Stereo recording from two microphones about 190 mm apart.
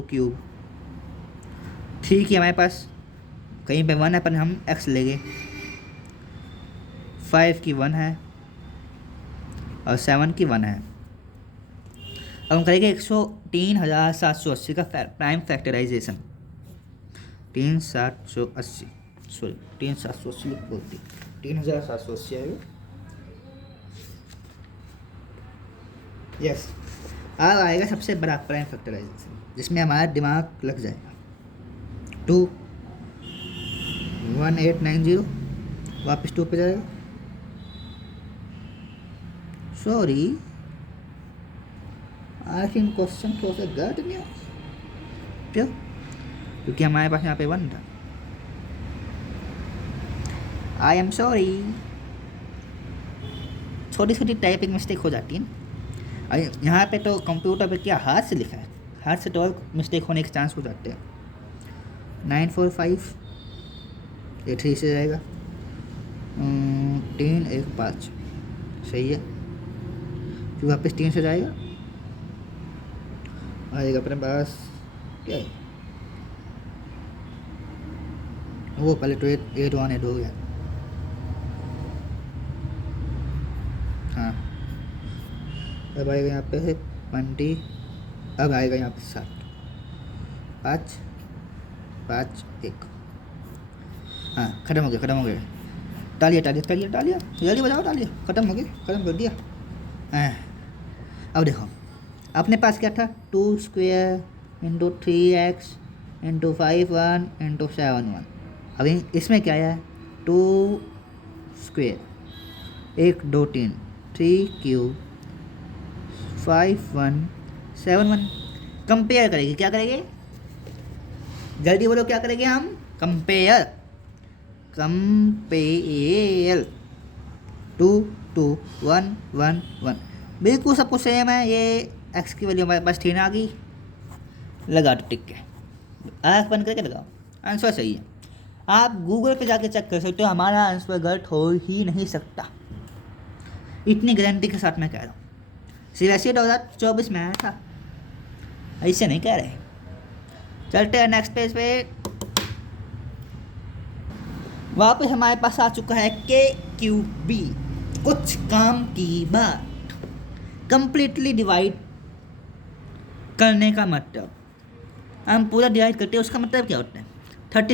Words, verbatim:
Cube. ठीक है, हमारे पास कहीं पे वन है पर हम एक्स ले गए। फाइव की वन है और सेवन की वन है। अब हम करेंगे एक सौ तीन हज़ार सात सौ अस्सी का प्राइम फैक्टराइजेशन। तीन सात सौ अस्सी सॉरी तीन सात सौ अस्सी बोलती तीन हज़ार सात सौ अस्सी है यस। अब आएगा सबसे बड़ा प्राइम फैक्टराइजेशन जिसमें हमारा दिमाग लग जाएगा। To one eight nine zero वापस टू पे जाएगा। सॉरी आई थिंक क्वेश्चन थोड़ा सा गलत नहीं हो क्यों, क्योंकि हमारे पास यहाँ पे वन था। आई एम सॉरी, छोटी छोटी टाइपिंग मिस्टेक हो जाती है। यहाँ पे तो कंप्यूटर पे क्या हाथ से लिखा है, हाथ से तो मिस्टेक होने के चांस हो जाते हैं। नाइन फोर फाइव ये थ्री से जाएगा। तीन एक पाँच सही है, फिर वापस तीन से जाएगा। आएगा अपने पास क्या है वो पहले तो एट एट वन एट हो गया। हाँ अब आएगा यहाँ पे है ट्वेंटी। अब आएगा यहाँ पे सात पाँच पाँच एक। हाँ ख़त्म हो गया ख़त्म हो गया। तालिया तालिया तालिया तालिया जल्दी बजाओ तालिया। ख़त्म हो गया ख़त्म कर दिया। हाँ अब देखो अपने पास क्या था, to square into three x into five one into seven one. अभी इसमें क्या है, टू स्क्वेयर एक दो तीन three cube five one seven one. Compare करेंगे, क्या करेंगे जल्दी बोलो क्या करेंगे हम, compare compare to to one one one बिल्कुल सबको सेम है। ये एक्स की वैल्यू हमारे पास थ्री आ गई, लगा दो टिक के, आँख बंद करके लगाओ, आंसर सही है। आप गूगल पे जाके चेक कर सकते हो, हमारा आंसर गलत हो ही नहीं सकता, इतनी गारंटी के साथ मैं कह रहा हूँ। सीबीएसई दो हज़ार चौबीस में आया था, ऐसे नहीं कह रहे। चलते हैं नेक्स्ट पेज पे। वापस हमारे पास आ चुका है के क्यू बी, कुछ काम की बात। कंप्लीटली डिवाइड करने का मतलब, हम पूरा डिवाइड करते हैं, उसका मतलब क्या होता है,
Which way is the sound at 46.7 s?
55° left (ahead or behind).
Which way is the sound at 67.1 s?
45° left (ahead or behind).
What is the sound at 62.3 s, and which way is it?
Speech, 50° left (ahead or behind).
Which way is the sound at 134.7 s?
40° left (ahead or behind).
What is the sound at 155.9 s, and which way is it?
A woman's voice, 40° left (ahead or behind).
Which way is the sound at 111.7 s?
50° left (ahead or behind).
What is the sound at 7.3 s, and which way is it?
Speech, 55° left (ahead or behind).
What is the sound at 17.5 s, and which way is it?
Speech, 55° left (ahead or behind).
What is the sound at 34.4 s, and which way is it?
Speech, 55° left (ahead or behind).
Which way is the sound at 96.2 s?
45° left (ahead or behind).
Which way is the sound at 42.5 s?
55° left (ahead or behind).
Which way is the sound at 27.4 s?
50° left (ahead or behind).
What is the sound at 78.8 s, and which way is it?
Speech, 50° left (ahead or behind).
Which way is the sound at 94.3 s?
45° left (ahead or behind).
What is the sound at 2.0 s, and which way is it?
Speech, 55° left (ahead or behind).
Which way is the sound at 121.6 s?
55° left (ahead or behind).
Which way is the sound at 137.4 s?
50° left (ahead or behind).